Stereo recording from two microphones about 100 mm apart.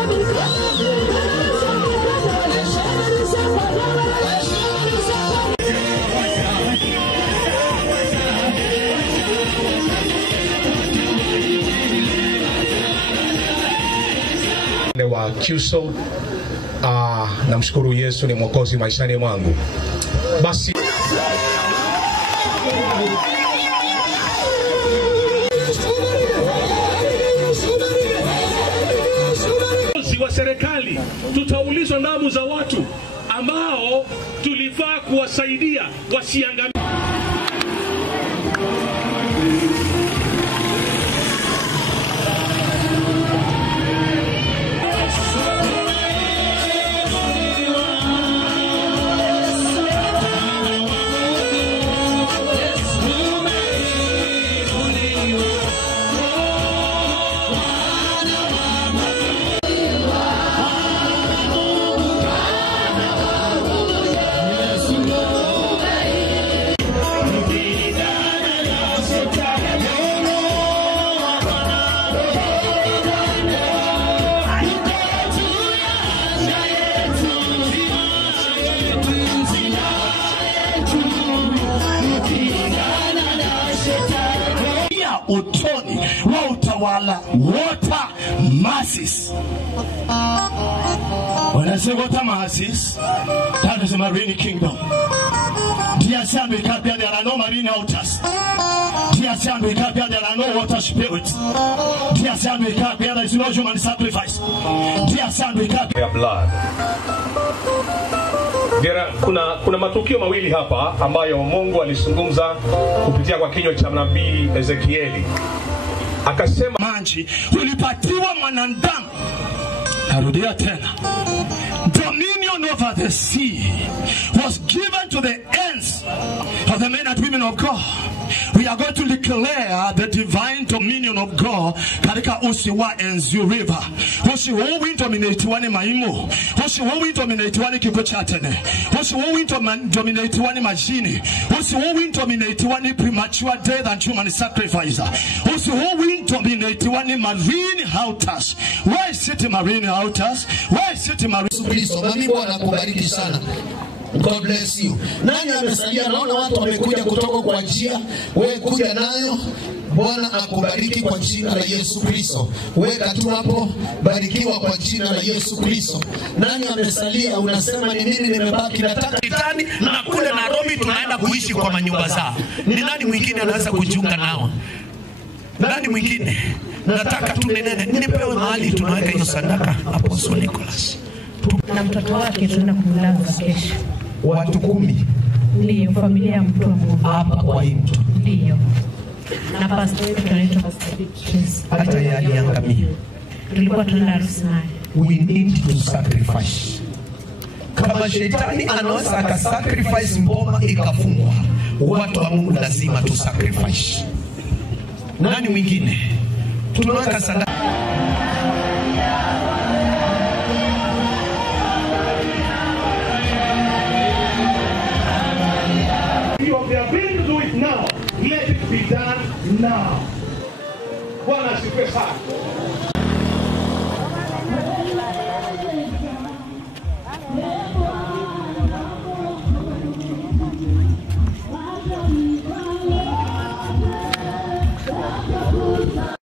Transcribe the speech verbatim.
wa Q S O. Ah, namshukuru Yesu ni mwokozi maishani mwangu. Basi wa serikali tutaulizwa damu za watu ambao tulifaa kuwasaidia wasiangamie. Utoni wa utawala water masses. When I say water masses, that is a marine kingdom. Dear son, we can't be, there are no marine altars. Dear son, we can't be, there are no water spirits. Dear son, we can't be, there is no human sacrifice. Dear son, we can't be. Blood. There, kuna kuna matukio mawili hapa ambayo Mungu alizungumza kupitia kwa kinywa cha nabii Ezekieli. Akasema manji ulipatiwa mwanadamu. Narudia tena. Dominion over the sea was given to the ends of the men and women of God. We are going to declare the divine dominion of God katika usiwa Enzu River. Hoshi wowi dominate maimo. Hoshi wowi dominate kikochatene. Hoshi wowi dominate majini. Hoshi wowi dominate premature death and human sacrifice. Hoshi wowi dominate marine altars. Why is it marine altars? Why is it marine? Mami Bwana kubariki sana. God bless you. Nani amesalia? Naona watu wamekuja kutoka kwa njia. Wewe kuja nayo. Bwana akubariki kwa jina la Yesu Kristo. Weka tu hapo, barikiwa kwa jina la Yesu Kristo. Nani amesalia? Unasema ni mimi nimebaki, nataka kitani na kule Nairobi tunaenda kuishi kwa manyumba zao. Ni nani mwingine anaweza kujiunga nao? Nani mwingine? Nataka tu nene nipewe mahali tunaweka hiyo sadaka. Apostle Nicholas. Na mtoto wake tunaenda kumlaza kesho. Watu kumi. Ndio familia ya mtu hapa kwa hii mtu. Ndio. Na pastor wetu anaitwa Pastor Beatrice. Hata yeye aliangamia. Tulikuwa tunaenda harusi naye. We need to sacrifice. Kama shetani anaweza akasacrifice mboma ikafungwa, watu wa Mungu lazima tu sacrifice. Nani mwingine? Tunaweka sadaka. They have been to do it now. Let it be done now. Bwana asifiwe sana.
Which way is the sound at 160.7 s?
50° left (ahead or behind).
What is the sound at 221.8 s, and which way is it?
A man's voice, 45° right (ahead or behind).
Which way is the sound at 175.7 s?
Centre (ahead or behind).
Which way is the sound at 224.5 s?
15° right (ahead or behind).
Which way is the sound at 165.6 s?
50° left (ahead or behind).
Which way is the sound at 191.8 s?
5° right (ahead or behind).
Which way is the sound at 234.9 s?
5° right (ahead or behind).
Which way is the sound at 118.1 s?
20° right (ahead or behind).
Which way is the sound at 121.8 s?
20° right (ahead or behind).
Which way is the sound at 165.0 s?
50° left (ahead or behind).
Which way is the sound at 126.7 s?
25° right (ahead or behind).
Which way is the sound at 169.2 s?
Centre (ahead or behind).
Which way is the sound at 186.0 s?
10° right (ahead or behind).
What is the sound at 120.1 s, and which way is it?
A man's voice, 20° right (ahead or behind).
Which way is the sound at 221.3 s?
45° right (ahead or behind).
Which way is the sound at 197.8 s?
5° right (ahead or behind).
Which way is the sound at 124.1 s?
25° right (ahead or behind).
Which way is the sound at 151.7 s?
50° left (ahead or behind).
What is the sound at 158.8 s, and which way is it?
A man's voice, 50° left (ahead or behind).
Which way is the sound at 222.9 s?
15° left (ahead or behind).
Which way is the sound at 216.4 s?
45° right (ahead or behind).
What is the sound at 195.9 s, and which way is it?
Speech, 5° right (ahead or behind).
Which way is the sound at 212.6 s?
10° left (ahead or behind).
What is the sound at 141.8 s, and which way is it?
A man's voice, 20° right (ahead or behind).